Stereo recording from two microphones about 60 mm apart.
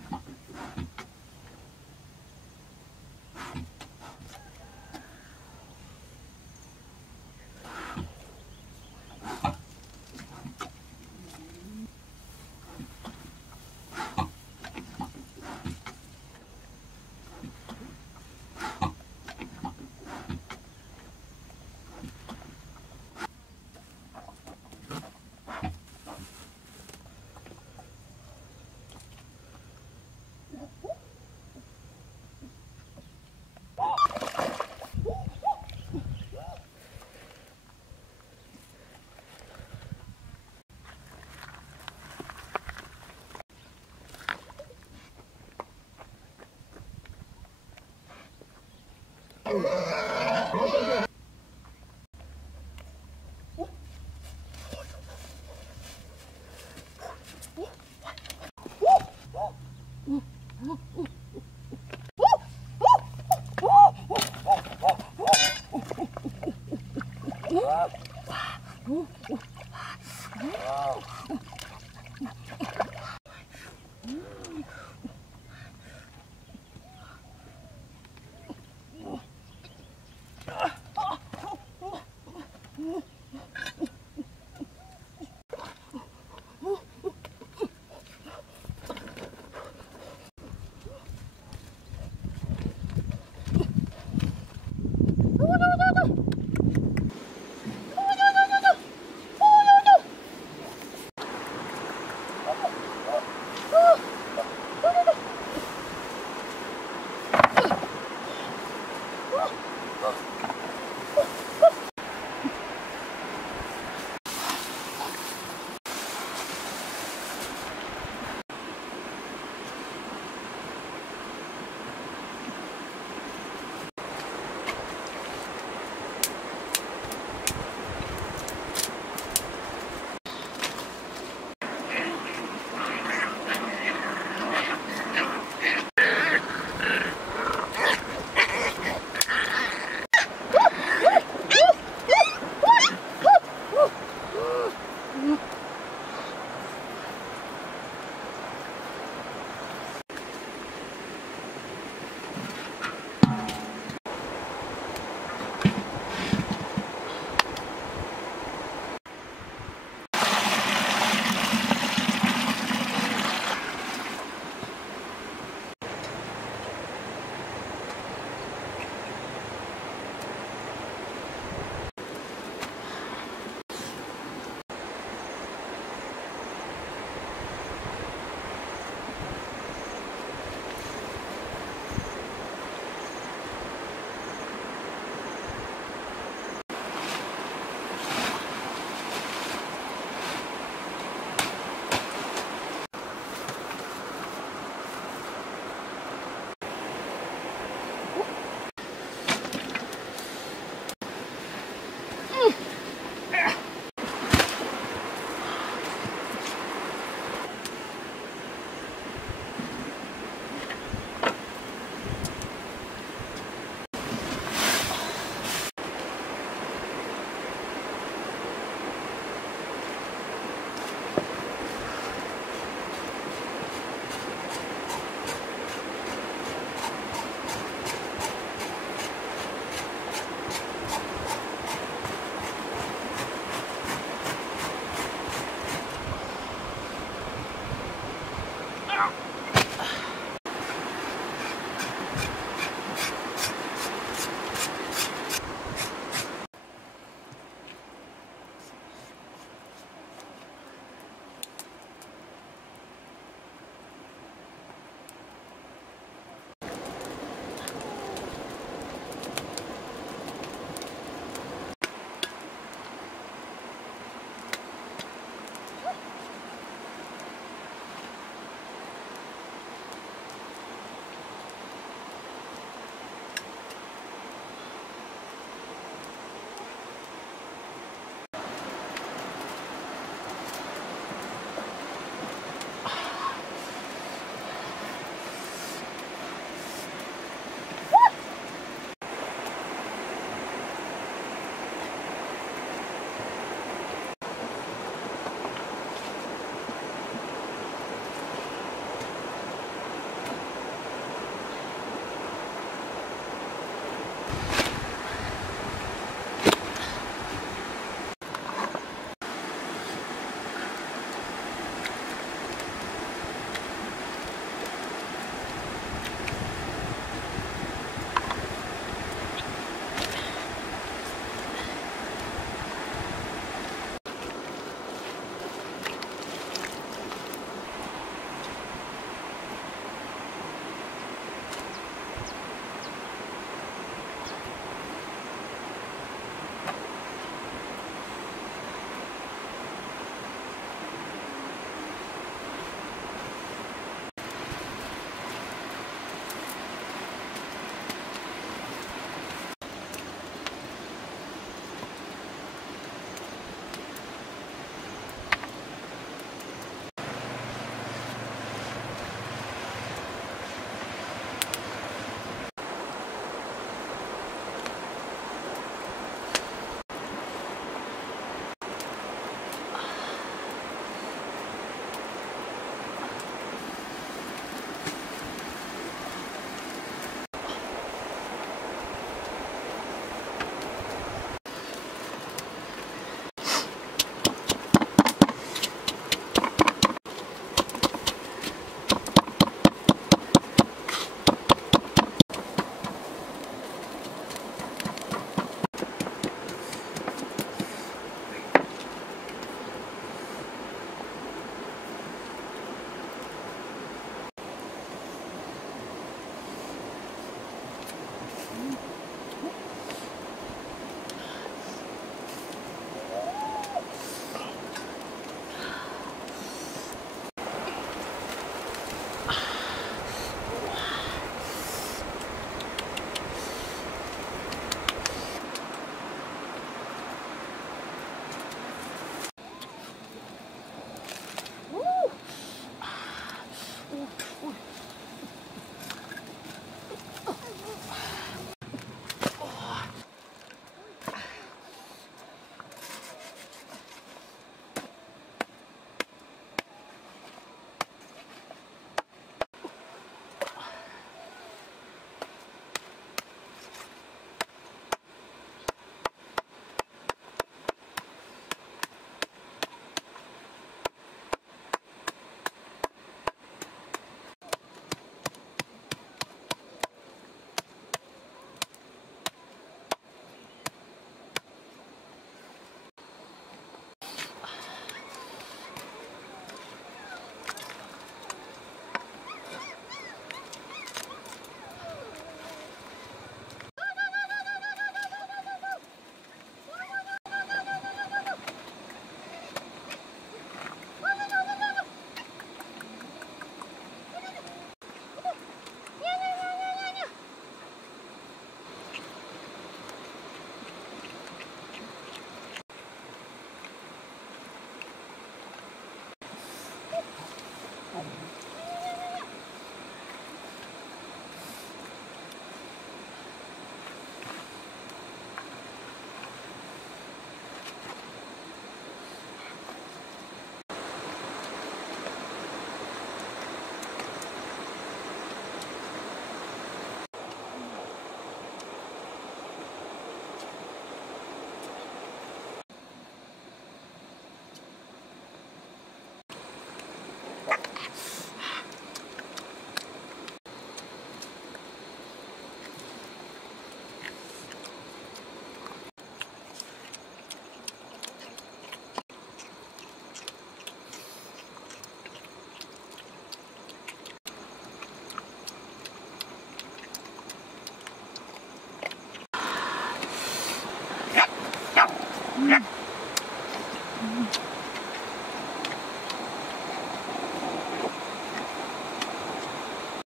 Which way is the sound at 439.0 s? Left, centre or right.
Centre.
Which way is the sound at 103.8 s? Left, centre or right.
Centre.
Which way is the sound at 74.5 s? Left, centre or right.
Centre.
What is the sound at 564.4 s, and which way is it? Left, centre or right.
Vehicle, right.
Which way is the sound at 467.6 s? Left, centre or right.
Centre.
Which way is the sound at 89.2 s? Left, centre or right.
Centre.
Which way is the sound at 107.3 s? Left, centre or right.
Centre.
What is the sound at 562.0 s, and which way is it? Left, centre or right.
Bow-wow, right.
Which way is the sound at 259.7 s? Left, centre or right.
Centre.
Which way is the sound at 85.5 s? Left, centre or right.
Centre.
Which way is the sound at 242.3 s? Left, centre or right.
Right.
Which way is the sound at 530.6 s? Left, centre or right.
Right.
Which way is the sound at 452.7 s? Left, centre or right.
Centre.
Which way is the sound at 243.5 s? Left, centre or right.
Right.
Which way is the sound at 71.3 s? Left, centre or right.
Centre.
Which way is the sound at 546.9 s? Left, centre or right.
Right.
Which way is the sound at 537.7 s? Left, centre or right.
Centre.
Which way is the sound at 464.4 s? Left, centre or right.
Centre.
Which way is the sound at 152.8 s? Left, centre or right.
Centre.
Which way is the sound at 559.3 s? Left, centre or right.
Centre.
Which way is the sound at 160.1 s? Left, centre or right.
Centre.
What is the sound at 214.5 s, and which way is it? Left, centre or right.
Boat, centre.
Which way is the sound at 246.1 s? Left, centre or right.
Right.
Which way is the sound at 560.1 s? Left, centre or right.
Centre.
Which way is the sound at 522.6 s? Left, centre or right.
Right.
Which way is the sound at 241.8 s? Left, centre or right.
Right.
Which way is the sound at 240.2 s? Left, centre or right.
Right.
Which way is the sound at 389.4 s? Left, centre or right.
Centre.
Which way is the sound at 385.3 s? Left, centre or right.
Centre.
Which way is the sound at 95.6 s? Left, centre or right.
Centre.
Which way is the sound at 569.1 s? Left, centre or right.
Right.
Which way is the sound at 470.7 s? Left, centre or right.
Centre.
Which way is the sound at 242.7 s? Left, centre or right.
Right.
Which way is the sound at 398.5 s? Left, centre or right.
Centre.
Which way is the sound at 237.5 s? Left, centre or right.
Right.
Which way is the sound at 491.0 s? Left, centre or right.
Centre.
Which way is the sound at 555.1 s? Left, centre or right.
Right.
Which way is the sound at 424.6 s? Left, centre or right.
Centre.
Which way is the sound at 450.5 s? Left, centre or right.
Left.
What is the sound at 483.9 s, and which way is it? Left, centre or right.
Bird, centre.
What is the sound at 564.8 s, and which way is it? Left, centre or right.
Rain, right.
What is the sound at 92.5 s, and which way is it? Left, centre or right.
Horse, centre.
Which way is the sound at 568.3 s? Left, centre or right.
Right.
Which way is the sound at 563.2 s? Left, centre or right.
Right.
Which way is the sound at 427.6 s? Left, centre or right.
Right.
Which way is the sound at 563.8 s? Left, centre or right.
Right.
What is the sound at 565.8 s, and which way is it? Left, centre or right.
Vehicle, right.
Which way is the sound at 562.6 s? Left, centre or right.
Right.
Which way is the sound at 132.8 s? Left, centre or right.
Centre.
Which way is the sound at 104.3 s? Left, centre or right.
Left.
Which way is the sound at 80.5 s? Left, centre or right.
Centre.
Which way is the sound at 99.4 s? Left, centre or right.
Centre.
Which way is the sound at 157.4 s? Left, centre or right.
Centre.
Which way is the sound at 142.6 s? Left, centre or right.
Centre.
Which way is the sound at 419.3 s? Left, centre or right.
Centre.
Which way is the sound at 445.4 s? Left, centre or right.
Centre.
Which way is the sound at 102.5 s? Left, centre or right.
Left.